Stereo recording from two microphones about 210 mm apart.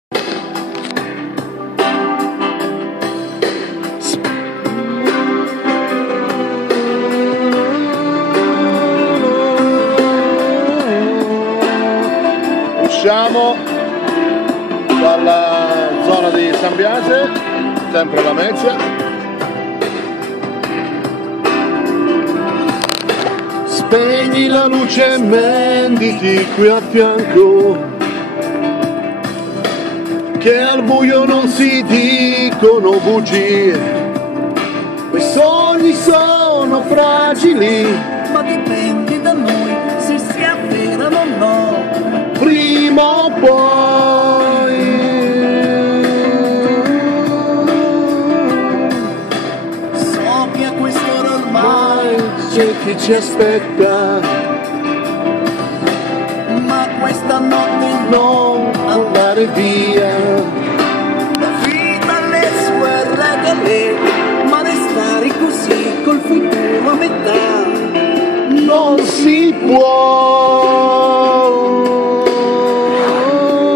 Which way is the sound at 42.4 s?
40° right (ahead or behind).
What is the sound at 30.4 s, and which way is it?
Music, 30° right (ahead or behind).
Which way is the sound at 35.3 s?
35° right (ahead or behind).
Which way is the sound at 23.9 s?
30° right (ahead or behind).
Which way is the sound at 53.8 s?
30° right (ahead or behind).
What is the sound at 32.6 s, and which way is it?
Speech, 20° right (ahead or behind).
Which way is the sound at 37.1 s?
30° right (ahead or behind).